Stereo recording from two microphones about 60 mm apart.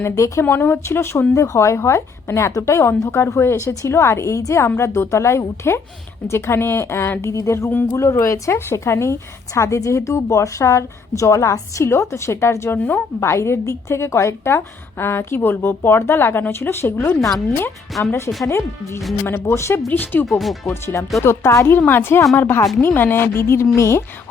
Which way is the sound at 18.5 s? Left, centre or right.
Left.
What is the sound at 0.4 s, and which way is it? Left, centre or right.
A woman's voice, left.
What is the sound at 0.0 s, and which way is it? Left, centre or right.
A woman's voice, left.